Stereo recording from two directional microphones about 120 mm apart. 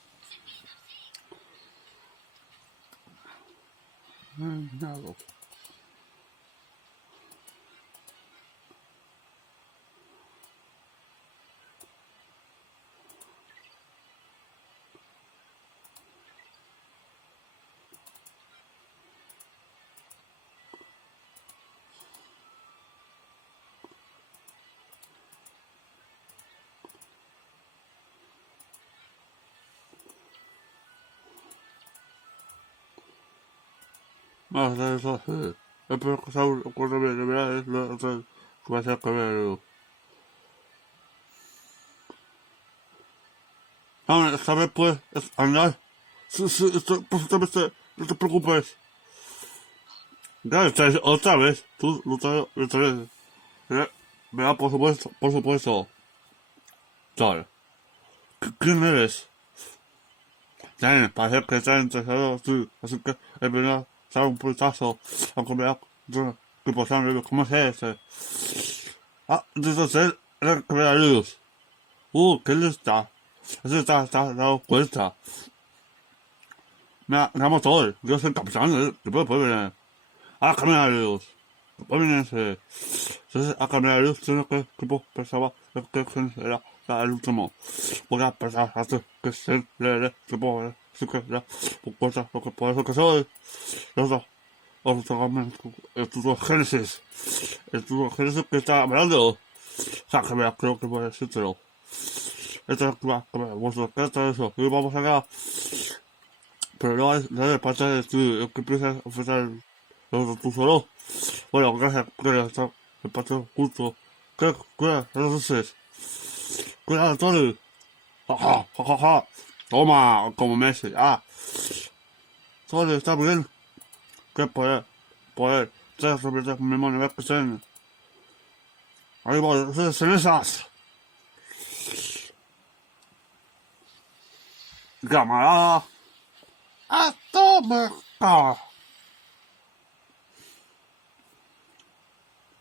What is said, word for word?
하고 más de eso, sí. Espero que os haya ocurrido bien, ¿verdad? No sé qué va a ser que veo. Ahora, esta vez pues, es andar. Sí, sí, esto, perfectamente, no te preocupes. Ya, esta vez, otra vez, tú, otra vez. Verá, por supuesto, por supuesto. Tal. ¿Quién eres? Ya, parece que está interesado, sí, así que, es verdad. Sabe un putazo, aunque vea que posando, ¿cómo es ese? Ah, entonces era que vea luz. Uh, ¿qué luz está? Eso está, está dado cuenta. Mira, mira motor, yo soy el capitán, ¿qué puede venir? Ah, cambia la luz. Puede venir ese. Entonces, a cambiar la luz, sino que el equipo pensaba que era el último. Voy a pensar hasta que se le equipo. Así que ya, por cuenta lo que por eso que soy. Ya está. Vamos a tocarme el tutor Génesis. El tutor Génesis que está hablando. O sea, que me creo que voy a decírtelo. Esta es la que me vuestro carta de eso. Y vamos acá. Pero no hay nada de parte de estudio. Es que empieza a ofrecer los tú solo. Bueno, gracias por estar el patio justo. ¿Qué? Cuida, entonces. Cuidado, Tony. Jaja, jajaja. Toma, como Messi, ah. Todo está bien. ¿Qué poder? Poder. Tres repetidas con mi mano, ves que estén. Ahí voy, ustedes en esas. Camarada. ¡Esto me cago!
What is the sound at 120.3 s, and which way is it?
Speech, 60° right (ahead or behind).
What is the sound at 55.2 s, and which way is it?
Speech, 60° right (ahead or behind).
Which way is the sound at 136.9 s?
40° right (ahead or behind).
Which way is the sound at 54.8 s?
40° right (ahead or behind).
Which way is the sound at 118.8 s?
50° right (ahead or behind).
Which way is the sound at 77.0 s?
45° right (ahead or behind).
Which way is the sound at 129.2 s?
50° right (ahead or behind).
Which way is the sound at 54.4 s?
25° right (ahead or behind).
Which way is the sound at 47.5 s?
45° right (ahead or behind).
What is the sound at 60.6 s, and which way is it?
Speech, 45° right (ahead or behind).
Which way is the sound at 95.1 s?
55° right (ahead or behind).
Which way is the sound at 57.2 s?
50° right (ahead or behind).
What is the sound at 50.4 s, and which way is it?
Speech, 40° right (ahead or behind).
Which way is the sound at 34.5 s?
50° right (ahead or behind).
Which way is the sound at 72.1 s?
50° right (ahead or behind).